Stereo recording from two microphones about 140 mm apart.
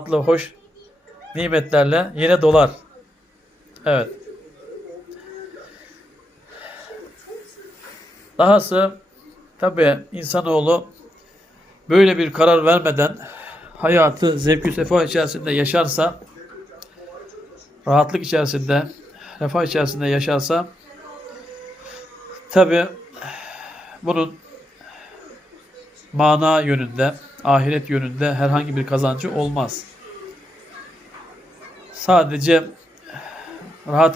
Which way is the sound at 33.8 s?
5° right (ahead or behind).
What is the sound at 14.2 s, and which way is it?
Speech, 30° right (ahead or behind).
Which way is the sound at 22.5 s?
5° right (ahead or behind).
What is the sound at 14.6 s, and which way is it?
A man's voice, 10° right (ahead or behind).